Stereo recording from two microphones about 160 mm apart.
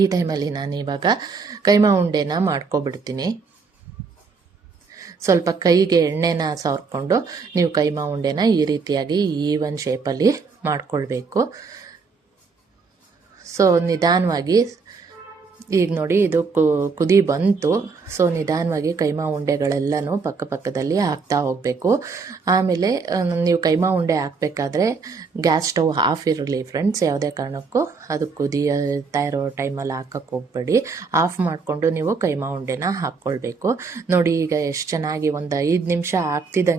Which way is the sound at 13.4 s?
20° right (ahead or behind).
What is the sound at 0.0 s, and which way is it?
A woman's voice, 20° right (ahead or behind).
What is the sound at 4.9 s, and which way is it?
A woman's voice, 20° right (ahead or behind).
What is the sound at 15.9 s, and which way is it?
Speech, 15° right (ahead or behind).